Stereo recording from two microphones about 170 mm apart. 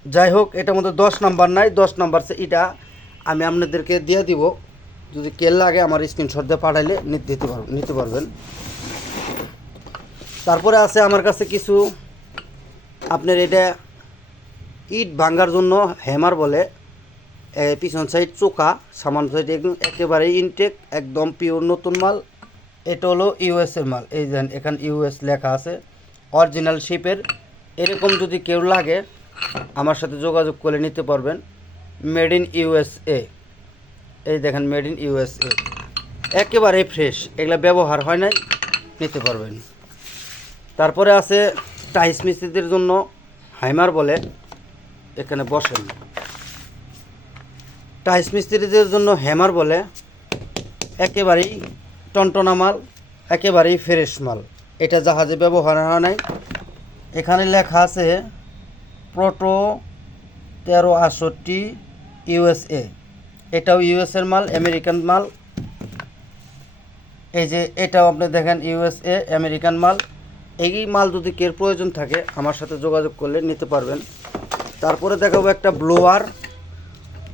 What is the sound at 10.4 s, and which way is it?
Speech, 20° left (ahead or behind).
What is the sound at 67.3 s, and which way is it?
A man's voice, 10° left (ahead or behind).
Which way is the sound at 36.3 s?
5° left (ahead or behind).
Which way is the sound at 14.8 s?
15° left (ahead or behind).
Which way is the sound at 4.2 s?
35° left (ahead or behind).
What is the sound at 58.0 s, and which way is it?
A man's voice, 15° left (ahead or behind).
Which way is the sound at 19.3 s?
15° left (ahead or behind).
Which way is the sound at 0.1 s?
10° left (ahead or behind).